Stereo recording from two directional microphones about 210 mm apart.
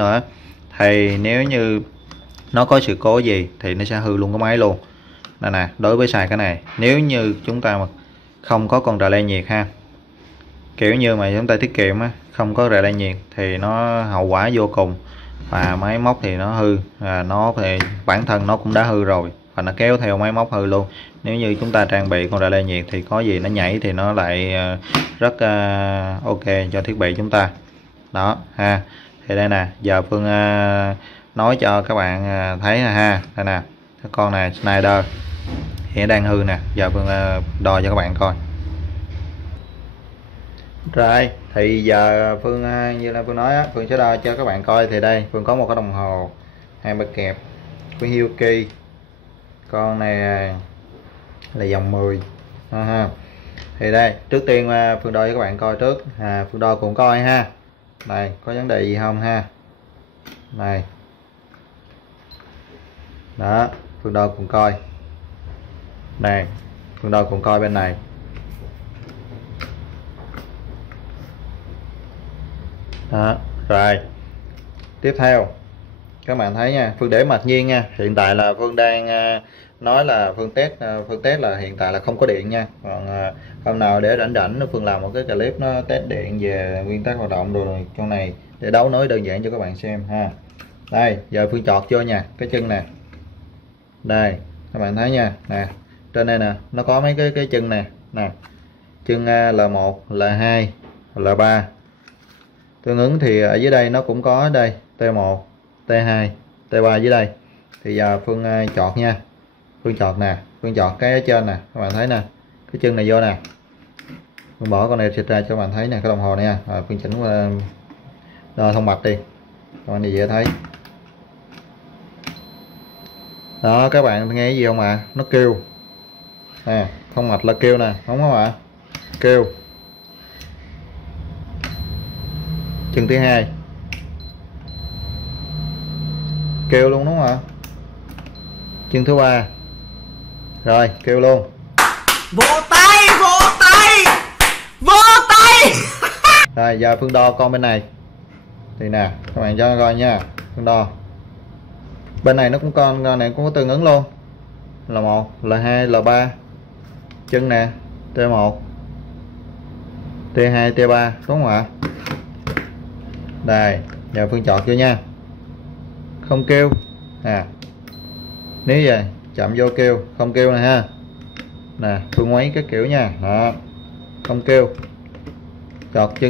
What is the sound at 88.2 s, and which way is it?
Speech, 45° left (ahead or behind).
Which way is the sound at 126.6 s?
50° left (ahead or behind).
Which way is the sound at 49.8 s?
50° left (ahead or behind).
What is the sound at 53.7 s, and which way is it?
Speech, 50° left (ahead or behind).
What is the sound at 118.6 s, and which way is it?
Speech, 50° left (ahead or behind).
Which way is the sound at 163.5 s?
50° left (ahead or behind).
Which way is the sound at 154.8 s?
50° left (ahead or behind).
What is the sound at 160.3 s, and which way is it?
Speech, 45° left (ahead or behind).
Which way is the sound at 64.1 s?
50° left (ahead or behind).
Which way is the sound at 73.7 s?
50° left (ahead or behind).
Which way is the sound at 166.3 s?
45° left (ahead or behind).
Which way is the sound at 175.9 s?
50° left (ahead or behind).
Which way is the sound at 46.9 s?
50° left (ahead or behind).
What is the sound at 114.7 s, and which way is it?
Speech, 50° left (ahead or behind).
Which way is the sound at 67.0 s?
55° left (ahead or behind).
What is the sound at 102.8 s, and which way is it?
Speech, 50° left (ahead or behind).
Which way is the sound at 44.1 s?
50° left (ahead or behind).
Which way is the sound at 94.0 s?
45° left (ahead or behind).